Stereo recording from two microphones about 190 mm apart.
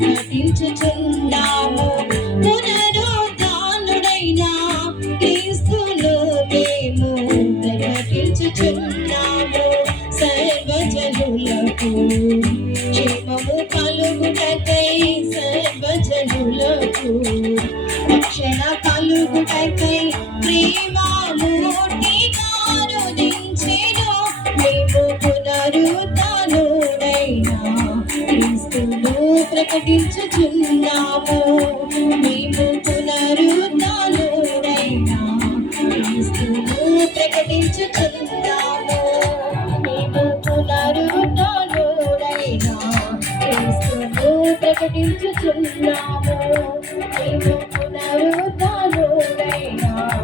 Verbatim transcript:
ప్రకటించుచున్నాము పునరుద్ధానుడైన క్రీస్తును మేము ప్రకటించుచున్నాము సర్వజనులకు క్షేమము కలుగుటకై సర్వజనులకు రక్షణ కలుగుటకై ప్రేమమూర్తి గారు దించెను మేము పునరుద్ధానుడైన క్రీస్తును ప్రకటించుచున్నాము మేము పునరుద్ధానుడైన క్రీస్తును ప్రకటించుచున్నాము మేము పునరుద్ధానుడైన క్రీస్తును ప్రకటించుచున్నాము మేము పునరుద్ధానుడైన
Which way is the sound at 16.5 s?
30° left (ahead or behind).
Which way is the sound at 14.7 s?
35° left (ahead or behind).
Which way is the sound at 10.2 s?
35° left (ahead or behind).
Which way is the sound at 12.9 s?
35° left (ahead or behind).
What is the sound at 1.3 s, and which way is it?
Music, 35° left (ahead or behind).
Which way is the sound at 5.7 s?
35° left (ahead or behind).